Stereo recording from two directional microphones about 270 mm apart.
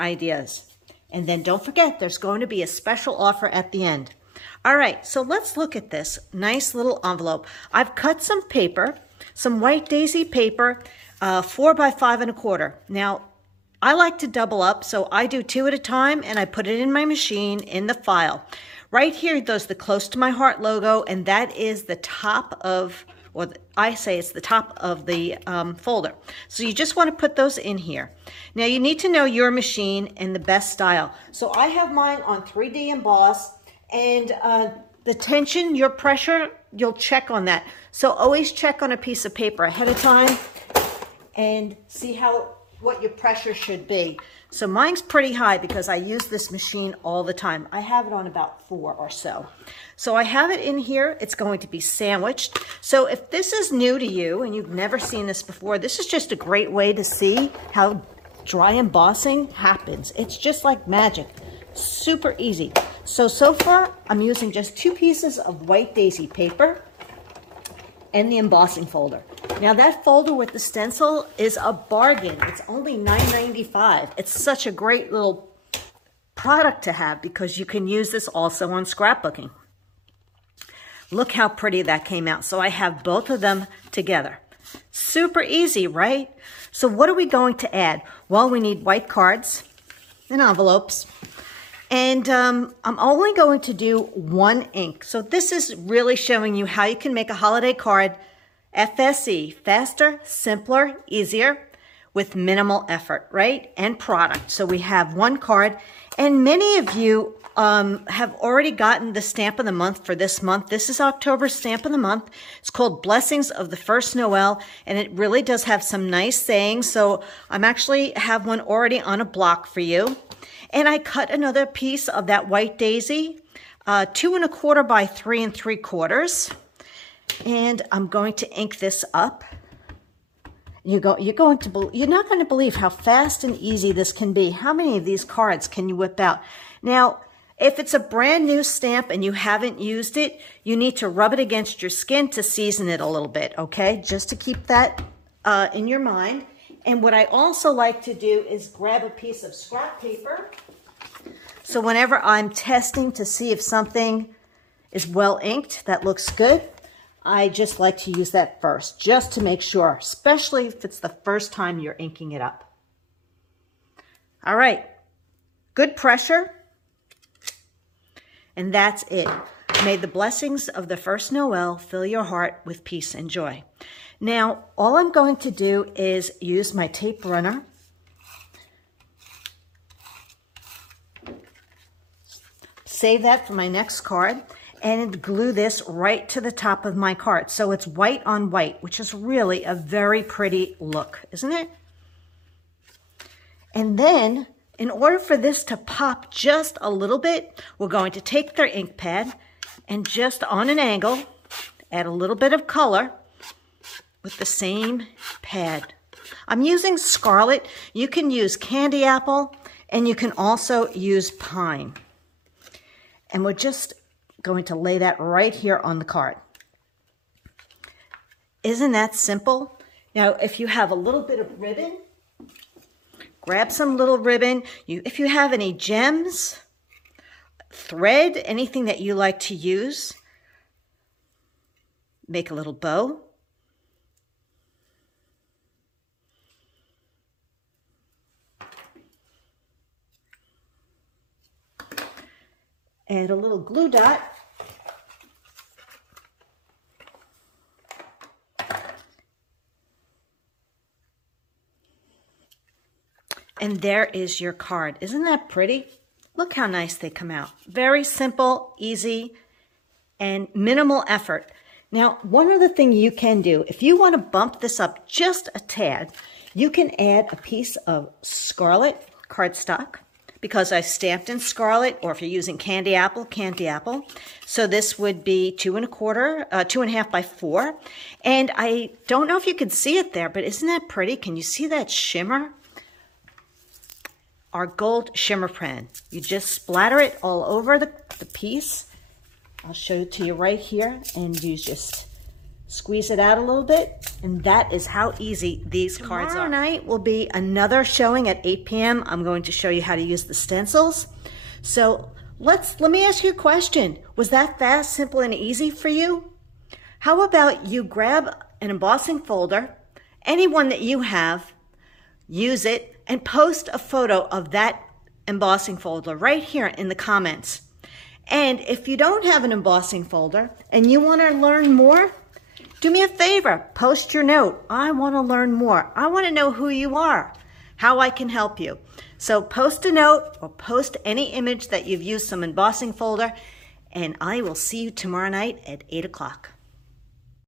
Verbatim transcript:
ideas. And then don't forget, there's going to be a special offer at the end. All right, so let's look at this nice little envelope. I've cut some paper, some white daisy paper, uh, four by five and a quarter. Now, I like to double up, so I do two at a time, and I put it in my machine in the file. Right here, there's the Close to My Heart logo, and that is the top of, or I say it's the top of the um, folder. So you just want to put those in here. Now, you need to know your machine and the best style. So I have mine on three D Emboss, and uh, the tension, your pressure, you'll check on that. So always check on a piece of paper ahead of time and see how what your pressure should be. So mine's pretty high because I use this machine all the time. I have it on about four or so. So I have it in here. It's going to be sandwiched. So if this is new to you and you've never seen this before, this is just a great way to see how dry embossing happens. It's just like magic. Super easy. So, so far, I'm using just two pieces of white daisy paper and the embossing folder. Now, that folder with the stencil is a bargain. It's only nine ninety-five. It's such a great little product to have because you can use this also on scrapbooking. Look how pretty that came out. So I have both of them together. Super easy, right? So what are we going to add? Well, we need white cards and envelopes. And um, I'm only going to do one ink. So this is really showing you how you can make a holiday card F S E, faster, simpler, easier, with minimal effort, right? And product. So we have one card. And many of you um, have already gotten the stamp of the month for this month. This is October's stamp of the month. It's called Blessings of the First Noel. And it really does have some nice sayings. So I'm actually have one already on a block for you. And I cut another piece of that white daisy, uh, two and a quarter by three and three quarters. And I'm going to ink this up. You go, you're going to, you're not going to believe how fast and easy this can be. How many of these cards can you whip out? Now, if it's a brand new stamp and you haven't used it, you need to rub it against your skin to season it a little bit, okay? Just to keep that uh, in your mind. And what I also like to do is grab a piece of scrap paper. So whenever I'm testing to see if something is well inked, that looks good, I just like to use that first, just to make sure, especially if it's the first time you're inking it up. All right, good pressure. And that's it. May the blessings of the first Noel fill your heart with peace and joy. Now, all I'm going to do is use my tape runner Save that for my next card and glue this right to the top of my card. So it's white on white, which is really a very pretty look, isn't it? And then in order for this to pop just a little bit, we're going to take their ink pad and just on an angle, add a little bit of color with the same pad. I'm using Scarlet. You can use Candy Apple and you can also use Pine. And we're just going to lay that right here on the card. Isn't that simple? Now, if you have a little bit of ribbon, grab some little ribbon. You, if you have any gems, thread, anything that you like to use, make a little bow. Add a little glue dot. And there is your card. Isn't that pretty? Look how nice they come out. Very simple, easy, and minimal effort. Now, one other thing you can do, if you want to bump this up just a tad, you can add a piece of Scarlet cardstock, because I stamped in Scarlet, or if you're using Candy Apple, Candy Apple. So this would be two and a quarter, uh, two and a half by four. And I don't know if you can see it there, but isn't that pretty? Can you see that shimmer? Our gold shimmer pen. You just splatter it all over the, the piece. I'll show it to you right here, and you just squeeze it out a little bit, and that is how easy these cards are. Tomorrow night will be another showing at eight p m I'm going to show you how to use the stencils. So let's let me ask you a question. Was that fast, simple, and easy for you? How about you grab an embossing folder, any one that you have, use it, and post a photo of that embossing folder right here in the comments. And if you don't have an embossing folder and you want to learn more, do me a favor, post your note. I want to learn more. I want to know who you are, how I can help you. So post a note or post any image that you've used some embossing folder, and I will see you tomorrow night at eight o'clock.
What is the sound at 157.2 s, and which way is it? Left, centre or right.
Speech, left.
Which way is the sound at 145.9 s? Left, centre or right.
Right.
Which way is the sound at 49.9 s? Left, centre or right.
Centre.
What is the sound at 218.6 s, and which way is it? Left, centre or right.
A woman's voice, centre.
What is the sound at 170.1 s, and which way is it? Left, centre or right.
Speech, centre.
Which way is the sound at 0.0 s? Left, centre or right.
Centre.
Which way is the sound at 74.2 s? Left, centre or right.
Centre.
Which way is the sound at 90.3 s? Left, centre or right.
Centre.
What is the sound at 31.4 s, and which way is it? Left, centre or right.
Speech, left.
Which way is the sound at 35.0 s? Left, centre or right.
Centre.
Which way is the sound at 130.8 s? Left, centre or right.
Centre.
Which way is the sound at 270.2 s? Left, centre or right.
Centre.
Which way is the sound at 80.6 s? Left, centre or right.
Centre.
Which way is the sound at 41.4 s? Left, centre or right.
Left.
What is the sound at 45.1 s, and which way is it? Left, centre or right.
Speech, centre.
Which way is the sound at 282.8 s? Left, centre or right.
Centre.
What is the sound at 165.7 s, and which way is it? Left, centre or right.
Speech, centre.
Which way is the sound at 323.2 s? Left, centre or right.
Centre.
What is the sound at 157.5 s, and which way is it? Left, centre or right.
Speech, left.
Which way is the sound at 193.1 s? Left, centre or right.
Centre.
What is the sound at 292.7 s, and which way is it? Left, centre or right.
A woman's voice, left.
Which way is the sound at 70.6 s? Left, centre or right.
Centre.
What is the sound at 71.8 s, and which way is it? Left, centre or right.
Speech, centre.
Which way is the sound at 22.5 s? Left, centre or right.
Centre.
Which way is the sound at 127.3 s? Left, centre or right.
Centre.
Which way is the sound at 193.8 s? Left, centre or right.
Centre.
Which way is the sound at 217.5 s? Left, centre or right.
Centre.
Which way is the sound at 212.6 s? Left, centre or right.
Centre.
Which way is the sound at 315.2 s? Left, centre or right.
Centre.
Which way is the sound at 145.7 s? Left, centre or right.
Centre.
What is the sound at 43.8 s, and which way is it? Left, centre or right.
Speech, centre.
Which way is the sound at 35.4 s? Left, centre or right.
Centre.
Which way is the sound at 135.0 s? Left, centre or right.
Centre.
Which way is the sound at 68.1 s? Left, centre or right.
Left.